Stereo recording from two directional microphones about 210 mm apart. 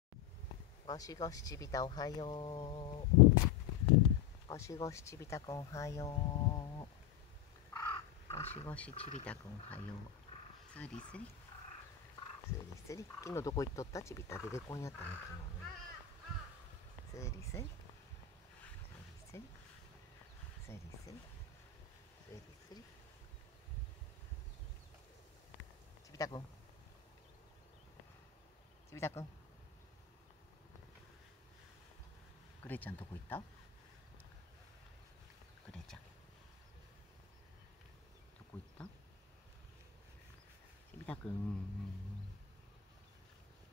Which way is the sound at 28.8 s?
15° left (ahead or behind).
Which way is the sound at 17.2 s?
15° left (ahead or behind).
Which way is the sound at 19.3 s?
15° left (ahead or behind).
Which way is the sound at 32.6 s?
10° left (ahead or behind).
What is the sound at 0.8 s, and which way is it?
Speech, 15° left (ahead or behind).